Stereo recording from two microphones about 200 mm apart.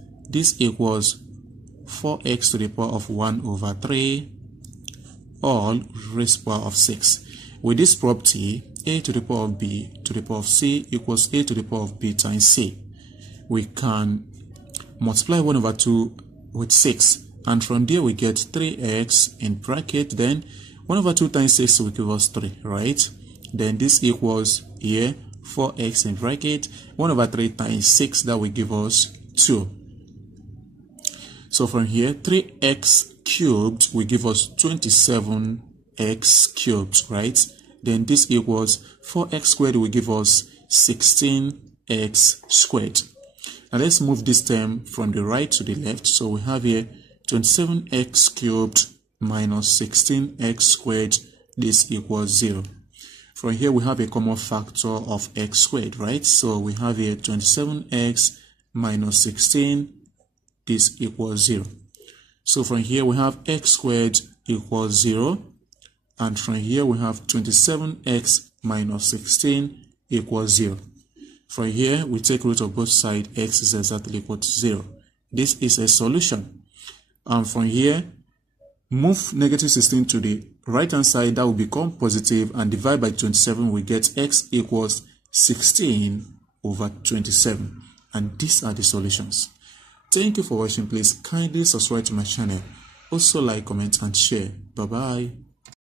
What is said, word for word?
This equals four x to the power of one over three, all raised to the power of six. With this property, a to the power of b to the power of c equals a to the power of b times c. We can multiply one over two with six, and from there we get three x in bracket, then one over two times six will give us three, right? Then this equals here four x in bracket, one over three times six, that will give us two. So from here, three x cubed will give us twenty-seven x cubed, right? Then this equals four x squared will give us sixteen x squared. Now let's move this term from the right to the left. So we have here twenty-seven x cubed minus sixteen x squared. This equals zero. From here we have a common factor of x squared, right? So we have here twenty-seven x minus sixteen. This equals zero. So from here we have x squared equals zero. And from here we have twenty-seven x minus sixteen equals zero. From here we take root of both sides, x is exactly equal to zero. This is a solution. And from here, move negative sixteen to the right hand side, that will become positive, and divide by twenty-seven, we get x equals sixteen over twenty-seven. And these are the solutions. Thank you for watching. Please kindly subscribe to my channel. Also like, comment and share. Bye bye.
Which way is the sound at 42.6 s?
20° right (ahead or behind).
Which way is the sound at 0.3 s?
25° right (ahead or behind).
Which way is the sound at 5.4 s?
20° right (ahead or behind).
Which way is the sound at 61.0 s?
20° right (ahead or behind).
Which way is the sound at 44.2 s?
20° right (ahead or behind).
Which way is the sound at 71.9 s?
25° right (ahead or behind).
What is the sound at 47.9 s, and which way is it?
Speech, 20° right (ahead or behind).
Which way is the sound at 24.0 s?
20° right (ahead or behind).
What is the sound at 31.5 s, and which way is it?
Speech, 20° right (ahead or behind).